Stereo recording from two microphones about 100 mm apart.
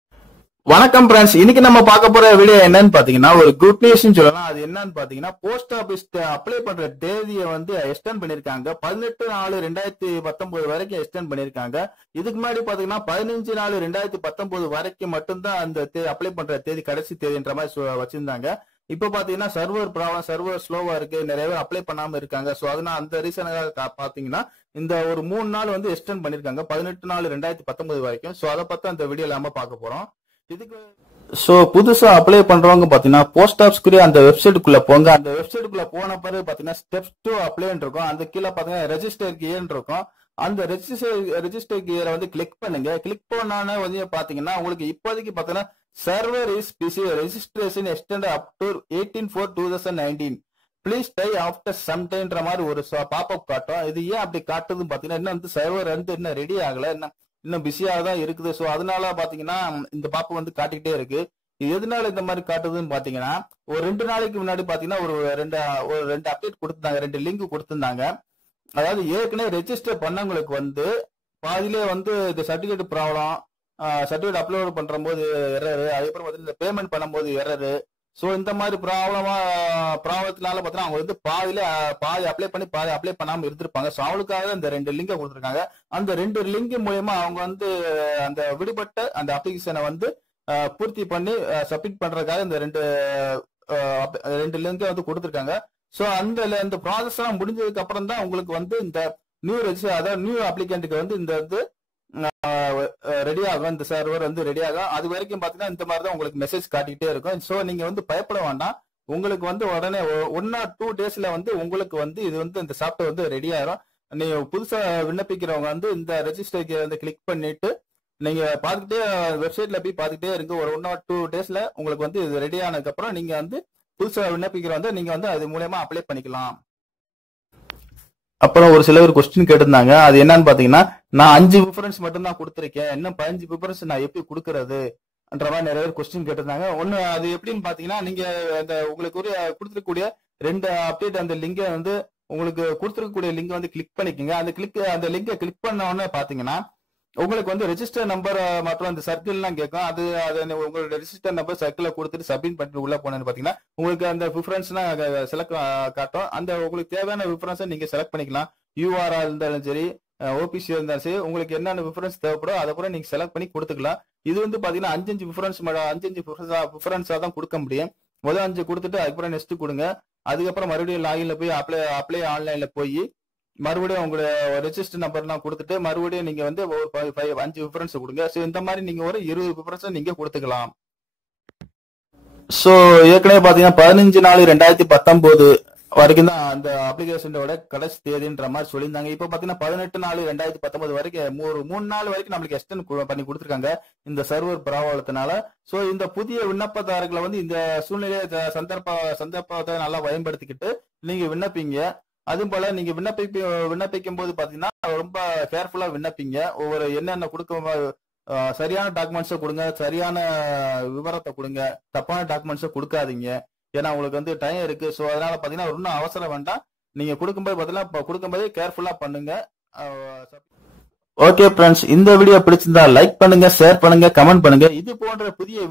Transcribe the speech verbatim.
வணக்கம் ஃப்ரெண்ட்ஸ், இன்னைக்கு நம்ம பார்க்க போற வீடியோ என்னன்னு பாத்தீங்கன்னா ஒரு குட் நியூஸ்னு சொல்லலாம். அது என்னன்னு பாத்தீங்கன்னா போஸ்ட் ஆபீஸ் அப்ளை பண்ற தேதியை வந்து எக்ஸ்டெண்ட் பண்ணிருக்காங்க. பதினெட்டு நாலு ரெண்டாயிரத்தி பத்தொன்பது வரைக்கும் எக்ஸ்டெண்ட் பண்ணிருக்காங்க. இதுக்கு முன்னாடி பாத்தீங்கன்னா பதினஞ்சு நாலு ரெண்டாயிரத்தி பத்தொன்பது வரைக்கும் மட்டும்தான் அந்த அப்ளை பண்ற தேதி கடைசி தேதின்ற மாதிரி வச்சிருந்தாங்க. இப்ப பாத்தீங்கன்னா சர்வர் ப்ராப்ளம், சர்வர் ஸ்லோவா இருக்கு, நிறைய பேர் அப்ளை பண்ணாம இருக்காங்க. சோ அதனால அந்த ரீசனுக்காக பாத்தீங்கன்னா இந்த ஒரு மூணு நாள் வந்து எக்ஸ்டெண்ட் பண்ணிருக்காங்க பதினெட்டு நாலு ரெண்டாயிரத்தி பத்தொன்பது வரைக்கும். சோ அதை பத்தி அந்த வீடியோல நம்ம பார்க்க போறோம். இதுக்கு சோ புதுசா அப்ளை பண்றவங்க பாத்தீங்கன்னா போஸ்ட் ஆபீஸ்க்குரிய அந்த வெப்சைட்டுக்குள்ள போங்க. அந்த வெப்சைட்டுக்குள்ள போன பிறகு பாத்தீங்கன்னா ஸ்டெப்ஸ் டூ அப்ளைன்னு இருக்கும். அந்த கீழே பாத்தீங்கன்னா ரெஜிஸ்டர் கியர்னு இருக்கும். அந்த ரெஜிஸ்டர் ரெஜிஸ்டர் கியரை வந்து கிளிக் பண்ணுங்க. கிளிக் பண்ணானே வந்து பாத்தீங்கன்னா உங்களுக்கு இப்போதைக்கு பாத்தீங்கன்னா server is PC, registration extend up to eighteen four two thousand nineteen please tie after some டைம்ன்ற மாதிரி ஒரு பாப் அப் காட்டும். இது ஏன் அப்படி காட்டுதுன்னு பாத்தீங்கன்னா இன்னும் வந்து சர்வர் வந்து இன்னும் ரெடி ஆகல, என்ன இன்னும் பிஸியாக தான் இருக்குது. ஸோ அதனால பாத்தீங்கன்னா இந்த பாப்பை வந்து காட்டிக்கிட்டே இருக்கு. இது எதனால இந்த மாதிரி காட்டுதுன்னு பாத்தீங்கன்னா ஒரு ரெண்டு நாளைக்கு முன்னாடி பாத்தீங்கன்னா ஒரு ரெண்டு ஒரு ரெண்டு அப்டேட் கொடுத்திருந்தாங்க, ரெண்டு லிங்க் கொடுத்திருந்தாங்க. அதாவது ஏற்கனவே ரெஜிஸ்டர் பண்ணவங்களுக்கு வந்து பாதியிலே வந்து இந்த சர்டிபிகேட் ப்ராப்ளம், சர்டிபிகேட் அப்லோட் பண்ற போது எரரு, அதுக்கப்புறம் பாத்தீங்கன்னா பேமெண்ட் பண்ணும்போது எரரு. ஸோ இந்த மாதிரி ப்ராப்ளமா ப்ராப்ளத்தினால பாத்தீங்கன்னா அவங்க வந்து பாதியில பாதி அப்ளை பண்ணி பாதி அப்ளை பண்ணாம இருந்திருப்பாங்க. ஸோ அவங்களுக்காக இந்த ரெண்டு லிங்கை கொடுத்துருக்காங்க. அந்த ரெண்டு லிங்க் மூலயமா அவங்க வந்து அந்த விடுபட்ட அந்த அப்ளிகேஷனை வந்து பூர்த்தி பண்ணி சப்மிட் பண்றதுக்காக இந்த ரெண்டு ரெண்டு லிங்கை வந்து கொடுத்துருக்காங்க. ஸோ அந்த இந்த ப்ராசஸ் எல்லாம் முடிஞ்சதுக்கு அப்புறம் தான் உங்களுக்கு வந்து இந்த நியூ ரெஜிஸ்டர், அதாவது நியூ அப்ளிகண்ட்டுக்கு வந்து இந்த வந்து ரெடி ஆகும், இந்த சர்வர் வந்து ரெடி ஆகும். அது வரைக்கும் பாத்தீங்கன்னா இந்த மாதிரி தான் உங்களுக்கு மெசேஜ் காட்டிக்கிட்டே இருக்கும். சோ நீங்க வந்து பயப்பட வேண்டாம். உங்களுக்கு வந்து உடனே ஒன் ஆர் டூ டேஸ்ல வந்து உங்களுக்கு வந்து இது வந்து இந்த சாஃப்ட்வேர் வந்து ரெடி ஆயிரும். நீங்க புதுசா விண்ணப்பிக்கிறவங்க வந்து இந்த ரெஜிஸ்டருக்கு வந்து கிளிக் பண்ணிட்டு நீங்க பாத்துக்கிட்டே வெப்சைட்ல போய் பாத்துக்கிட்டே இருக்கு. ஒரு ஒன் ஆர் டூ டேஸ்ல உங்களுக்கு வந்து இது ரெடி ஆனதுக்கு அப்புறம் நீங்க வந்து புதுசா விண்ணப்பிக்கிற வந்து நீங்க வந்து அது மூலமா அப்ளை பண்ணிக்கலாம். அப்புறம் ஒரு சில பேர் கொஸ்டின் கேட்டிருந்தாங்க. அது என்னன்னு பாத்தீங்கன்னா நான் அஞ்சு ப்ரிஃபரன்ஸ் மட்டும் தான் கொடுத்துருக்கேன், இன்னும் பதினஞ்சு ப்ரிஃபரன்ஸ் நான் எப்படி கொடுக்கறதுன்ற மாதிரி நிறைய பேர் கொஸ்டின் கேட்டிருந்தாங்க. ஒண்ணு அது எப்படின்னு பாத்தீங்கன்னா நீங்க அந்த உங்களுக்கு ஒரு கொடுத்துருக்கக்கூடிய ரெண்டு அப்டேட் அந்த லிங்கை வந்து உங்களுக்கு கொடுத்துருக்கக்கூடிய லிங்கை வந்து கிளிக் பண்ணிக்கோங்க. அந்த கிளிக் அந்த லிங்கை கிளிக் பண்ண உடனே பாத்தீங்கன்னா உங்களுக்கு வந்து ரெஜிஸ்டர் நம்பர் மற்றும் அந்த சர்க்கிள் எல்லாம் கேட்கும். அது உங்களோட ரெஜிஸ்டர் நம்பர் சர்க்கிளை கொடுத்துட்டு சப்மிட் பண்ணிட்டு உள்ள போனேன்னு பாத்தீங்கன்னா உங்களுக்கு அந்த ப்ரிஃபரன்ஸ்னா செலக்ட் காட்டும். அந்த உங்களுக்கு தேவையான ப்ரிஃபரன்ஸை நீங்க செலக்ட் பண்ணிக்கலாம். யூஆர் இருந்தாலும் சரி, ஓபிசி இருந்தாலும் சரி, உங்களுக்கு என்னென்ன ப்ரிஃபரன்ஸ் தேவைப்படும் அதை கூட நீங்க செலக்ட் பண்ணி கொடுத்துக்கலாம். இது வந்து பாத்தீங்கன்னா அஞ்சு அஞ்சு ப்ரிஃபரன்ஸ் அஞ்சு ப்ரிஃபரன்ஸா தான் கொடுக்க முடியும். முதல் அஞ்சு கொடுத்துட்டு அதுக்கப்புறம் நெக்ஸ்ட் கொடுங்க. அதுக்கப்புறம் மறுபடியும் லாகின்ல போய் அப்ளை அப்ளை ஆன்லைன்ல போய் மறுபடியும் உங்களோட ரெஜிஸ்டர் நம்பர்லாம் கொடுத்துட்டு மறுபடியும் நீங்க வந்து ஒரு ஃபைவ் அஞ்சு ப்ரிஃபரன்ஸ் கொடுங்க. ஸோ இந்த மாதிரி நீங்க ஒரு இருபது ப்ரிஃபரன்ஸ் நீங்க கொடுத்துக்கலாம். ஸோ ஏற்கனவே பாத்தீங்கன்னா பதினஞ்சு நாலு ரெண்டாயிரத்தி பத்தொன்பது வரைக்கும் தான் அந்த அப்ளிகேஷனோட கடைசி தேதின்ற மாதிரி சொல்லியிருந்தாங்க. இப்ப பாத்தீங்கன்னா பதினெட்டு நாலு ரெண்டாயிரத்தி பத்தொன்பது வரைக்கும் ஒரு மூணு நாள் வரைக்கும் நம்மளுக்கு எக்ஸ்டெண்ட் பண்ணி கொடுத்துருக்காங்க இந்த சர்வர் ப்ராப்ளத்தினால. சோ இந்த புதிய விண்ணப்பதாரர்களை வந்து இந்த சூழ்நிலையை சந்தர்ப்ப சந்தர்ப்பத்தை நல்லா பயன்படுத்திக்கிட்டு நீங்க விண்ணப்பிங்க. அதுவும் போல நீங்க விண்ணப்பி விண்ணப்பிக்கும் போது பாத்தீங்கன்னா ரொம்ப கேர்ஃபுல்லா விண்ணப்பிங்க. ஒவ்வொரு என்னென்ன கொடுக்க சரியான டாக்குமெண்ட்ஸை கொடுங்க, சரியான விவரத்தை கொடுங்க, தப்பான டாக்குமெண்ட்ஸை கொடுக்காதீங்க. ஏன்னா உங்களுக்கு வந்து டைம் இருக்கு. ஸோ அதனால பாத்தீங்கன்னா ஒன்றும் அவசரம் வேண்டாம். நீங்க கொடுக்கும்போது பாத்தீங்கன்னா கொடுக்கும்போதே கேர்ஃபுல்லா பண்ணுங்க. ஓகே ஃப்ரெண்ட்ஸ், இந்த வீடியோ பிடிச்சிருந்தா லைக் பண்ணுங்க, ஷேர் பண்ணுங்க, கமெண்ட் பண்ணுங்க. இது போன்ற புதிய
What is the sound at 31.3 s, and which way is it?
Speech, 20° left (ahead or behind).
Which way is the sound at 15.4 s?
25° left (ahead or behind).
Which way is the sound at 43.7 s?
15° left (ahead or behind).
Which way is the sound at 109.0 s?
10° left (ahead or behind).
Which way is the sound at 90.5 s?
15° left (ahead or behind).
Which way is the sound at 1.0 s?
15° left (ahead or behind).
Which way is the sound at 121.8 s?
5° left (ahead or behind).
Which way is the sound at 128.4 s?
5° left (ahead or behind).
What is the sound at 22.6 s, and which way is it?
Speech, 25° left (ahead or behind).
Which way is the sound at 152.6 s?
20° left (ahead or behind).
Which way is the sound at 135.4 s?
15° left (ahead or behind).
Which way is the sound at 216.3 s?
25° left (ahead or behind).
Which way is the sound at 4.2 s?
20° left (ahead or behind).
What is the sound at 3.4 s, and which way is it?
A man's voice, 10° left (ahead or behind).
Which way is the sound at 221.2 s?
20° left (ahead or behind).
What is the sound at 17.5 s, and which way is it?
A man's voice, 25° left (ahead or behind).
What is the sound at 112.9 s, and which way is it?
Speech, 10° left (ahead or behind).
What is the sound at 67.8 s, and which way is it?
Speech, 20° left (ahead or behind).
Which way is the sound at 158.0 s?
5° left (ahead or behind).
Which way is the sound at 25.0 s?
5° left (ahead or behind).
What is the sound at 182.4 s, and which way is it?
Speech, centre (ahead or behind).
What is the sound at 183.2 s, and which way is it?
A man's voice, 15° left (ahead or behind).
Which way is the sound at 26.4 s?
15° left (ahead or behind).